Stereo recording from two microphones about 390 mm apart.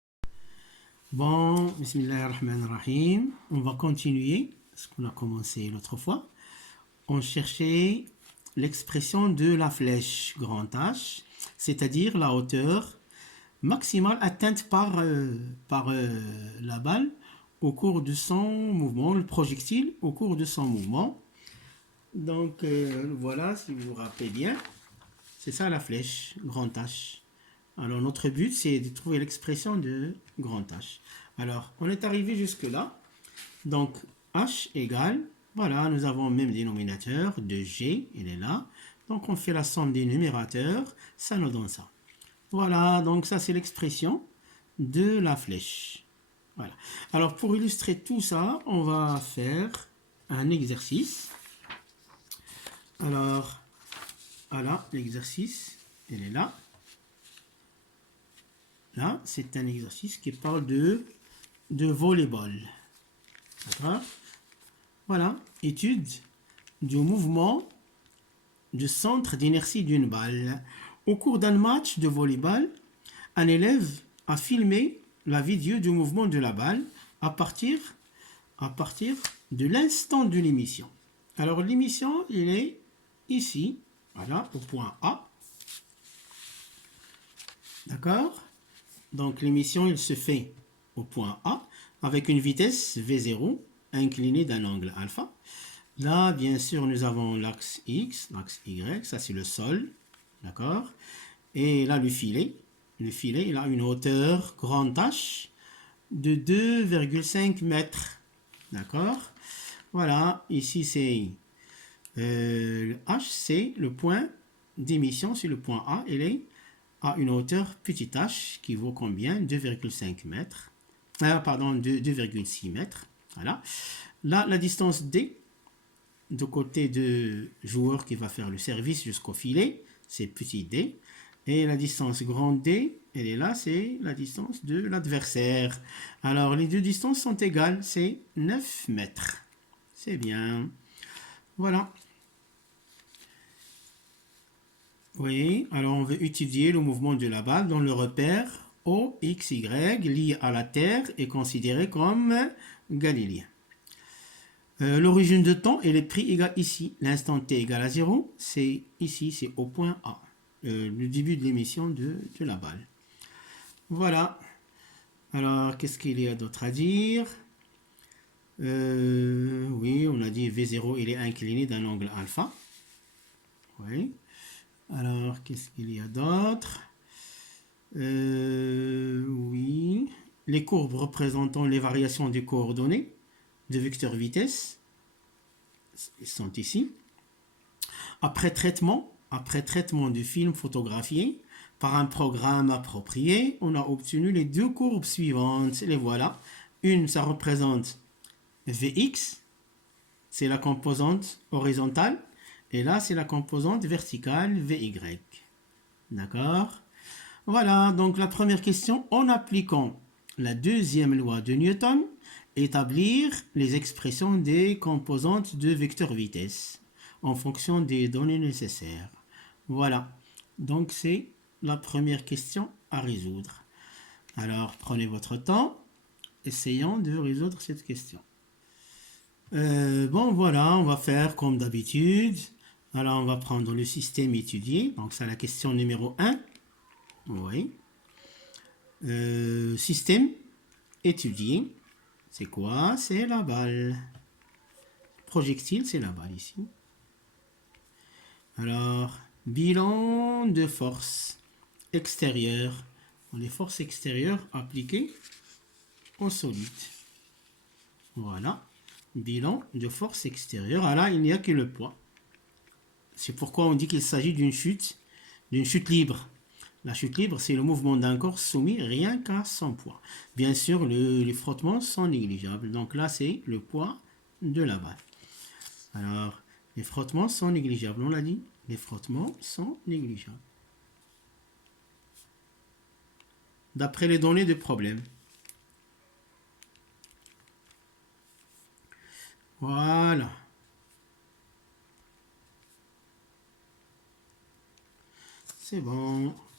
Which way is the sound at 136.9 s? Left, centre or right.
Centre.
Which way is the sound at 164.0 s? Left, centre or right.
Centre.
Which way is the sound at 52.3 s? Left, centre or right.
Centre.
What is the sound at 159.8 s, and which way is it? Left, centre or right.
Speech, centre.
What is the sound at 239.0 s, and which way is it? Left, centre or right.
Speech, centre.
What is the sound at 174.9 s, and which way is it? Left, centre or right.
Speech, centre.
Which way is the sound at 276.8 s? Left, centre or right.
Centre.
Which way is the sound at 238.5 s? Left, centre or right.
Centre.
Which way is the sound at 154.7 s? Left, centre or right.
Centre.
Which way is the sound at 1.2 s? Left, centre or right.
Centre.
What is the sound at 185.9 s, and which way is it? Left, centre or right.
Speech, centre.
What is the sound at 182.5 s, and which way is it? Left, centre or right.
Speech, centre.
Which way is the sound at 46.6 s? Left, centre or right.
Centre.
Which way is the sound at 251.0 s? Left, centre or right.
Centre.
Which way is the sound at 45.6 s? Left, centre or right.
Centre.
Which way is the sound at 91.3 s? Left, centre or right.
Centre.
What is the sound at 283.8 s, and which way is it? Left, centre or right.
Speech, centre.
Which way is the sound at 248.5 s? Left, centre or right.
Centre.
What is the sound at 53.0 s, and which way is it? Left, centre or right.
Speech, centre.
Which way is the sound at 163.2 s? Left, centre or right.
Centre.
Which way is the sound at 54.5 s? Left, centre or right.
Centre.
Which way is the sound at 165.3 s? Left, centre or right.
Centre.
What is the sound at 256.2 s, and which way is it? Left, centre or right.
Speech, centre.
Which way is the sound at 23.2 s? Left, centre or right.
Centre.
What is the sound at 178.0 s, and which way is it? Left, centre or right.
Speech, centre.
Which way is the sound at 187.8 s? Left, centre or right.
Centre.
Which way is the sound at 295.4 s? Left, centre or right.
Centre.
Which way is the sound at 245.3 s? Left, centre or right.
Centre.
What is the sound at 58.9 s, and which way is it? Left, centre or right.
Speech, centre.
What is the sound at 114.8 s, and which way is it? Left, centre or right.
Speech, centre.